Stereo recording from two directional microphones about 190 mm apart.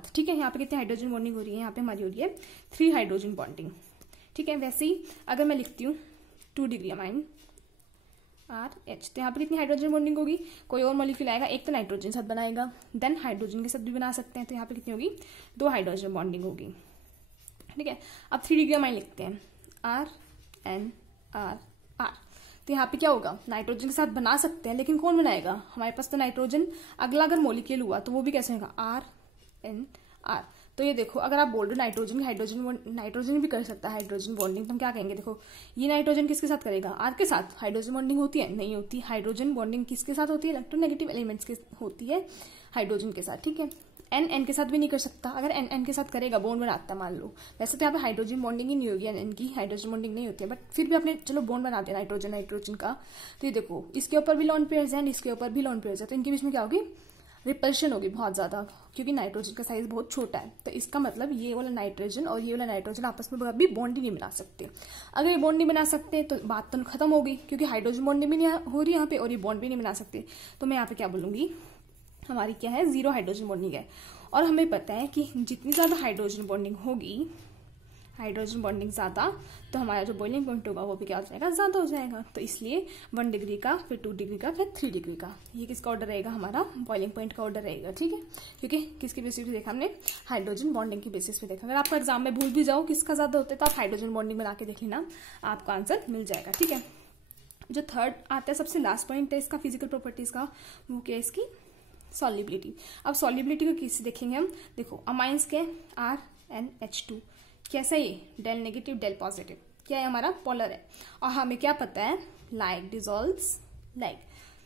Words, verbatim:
ठीक है। यहाँ पे कितने हाइड्रोजन बॉन्डिंग हो रही है, यहाँ पे हमारी हो रही है थ्री हाइड्रोजन बॉन्डिंग, ठीक है। वैसे ही अगर मैं लिखती हूँ two degree amine R H, तो यहाँ पे कितनी हाइड्रोजन बॉन्डिंग होगी, कोई और मॉलिक्यूल आएगा, एक तो नाइट्रोजन साथ बनाएगा, देन हाइड्रोजन के साथ भी बना सकते हैं, तो यहाँ पे कितनी होगी, दो हाइड्रोजन बॉन्डिंग होगी, ठीक है। अब थ्री डिग्री अमाइन लिखते हैं आर एन आर आर, तो यहाँ पे क्या होगा, नाइट्रोजन के साथ बना सकते हैं, लेकिन कौन बनाएगा, हमारे पास तो नाइट्रोजन, अगला अगर मॉलिक्यूल हुआ तो वो भी कैसे होगा, आर एन आर। तो ये देखो, अगर आप बोल रहे हो नाइट्रोजन हाइड्रोजन, नाइट्रोजन भी कर सकता है हाइड्रोजन बॉन्डिंग, तो हम क्या कहेंगे, देखो ये नाइट्रोजन किसके साथ करेगा, आर के साथ। हाइड्रोजन बॉन्डिंग होती है, नहीं होती। हाइड्रोजन बॉन्डिंग किसके साथ होती है, इलेक्ट्रोनेगेटिव एलिमेंट्स के होती है हाइड्रोजन के साथ, ठीक है। एन एन के साथ भी नहीं कर सकता, अगर एन एन के साथ करेगा बॉन्ड बनाता मान लो, वैसे तो यहाँ पे हाइड्रोजन बॉन्डिंग ही नहीं होगी, एन एन की हाइड्रोजन बॉन्डिंग नहीं होती है, बट फिर भी आपने चलो बॉन्ड बना दिया नाइट्रोजन नाइट्रोजन का। तो ये देखो, इसके ऊपर भी लोन पेयर्स है, इसके ऊपर भी लोन पेयर्स है, तो इनके बीच में क्या होगी, रिपल्शन होगी बहुत ज्यादा, क्योंकि नाइट्रोजन का साइज बहुत छोटा है। तो इसका मतलब ये वाला नाइट्रोजन और ये वाला नाइट्रोजन आपस में कभी बॉन्ड ही नहीं बना सकते। अगर ये बॉन्ड नहीं बना सकते तो बात तो खत्म हो गई, क्योंकि हाइड्रोजन बॉन्ड भी नहीं हो रही यहाँ पे और ये बॉन्ड भी नहीं बना सकते। तो मैं यहाँ पे क्या बोलूंगी, हमारी क्या है, जीरो हाइड्रोजन बॉन्डिंग है। और हमें पता है कि जितनी ज्यादा हाइड्रोजन बॉन्डिंग होगी, हाइड्रोजन बॉन्डिंग ज्यादा, तो हमारा जो बॉइलिंग पॉइंट होगा वो भी क्या हो जाएगा, ज्यादा हो जाएगा। तो इसलिए वन डिग्री का, फिर टू डिग्री का, फिर थ्री डिग्री का, ये किसका ऑर्डर रहेगा, हमारा बॉइलिंग पॉइंट का ऑर्डर रहेगा, ठीक है। क्योंकि किसके बेसिस पे देखा हमने, हाइड्रोजन बॉन्डिंग के बेसिस पे देखा। अगर आपको एग्जाम में भूल भी जाओ किसका ज्यादा होता है, तो आप हाइड्रोजन बॉन्डिंग बना के देख लेना, आपका आंसर मिल जाएगा, ठीक है। जो थर्ड आता है, सबसे लास्ट पॉइंट है इसका फिजिकल प्रॉपर्टीज का, वो क्या है, इसकी सॉल्युबिलिटी। अब सॉल्युबिलिटी को किससे देखेंगे हम, देखो अमाइंस के आर एन एच टू, कैसा है ये, डेल नेगेटिव डेल पॉजिटिव, क्या है हमारा, पोलर है। और हमें क्या पता है, लाइक डिसॉल्व्स लाइक,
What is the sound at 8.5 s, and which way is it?
A woman's voice, 30° right (ahead or behind).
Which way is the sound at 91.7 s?
30° right (ahead or behind).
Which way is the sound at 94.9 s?
40° right (ahead or behind).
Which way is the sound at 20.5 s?
30° right (ahead or behind).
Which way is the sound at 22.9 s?
20° right (ahead or behind).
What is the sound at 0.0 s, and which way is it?
A woman's voice, 25° right (ahead or behind).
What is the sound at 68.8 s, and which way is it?
A woman's voice, 25° right (ahead or behind).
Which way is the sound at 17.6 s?
30° right (ahead or behind).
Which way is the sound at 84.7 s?
20° right (ahead or behind).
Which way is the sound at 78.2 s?
30° right (ahead or behind).